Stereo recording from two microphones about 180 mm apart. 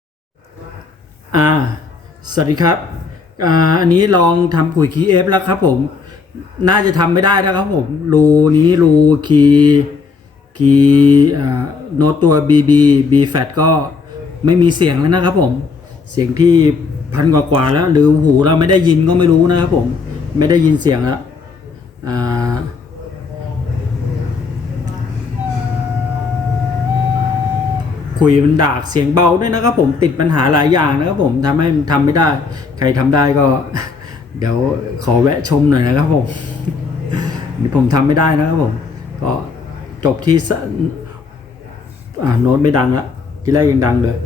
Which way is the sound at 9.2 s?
25° right (ahead or behind).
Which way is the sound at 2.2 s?
20° right (ahead or behind).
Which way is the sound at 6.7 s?
25° right (ahead or behind).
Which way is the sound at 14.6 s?
25° right (ahead or behind).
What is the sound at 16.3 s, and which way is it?
Speech, 20° right (ahead or behind).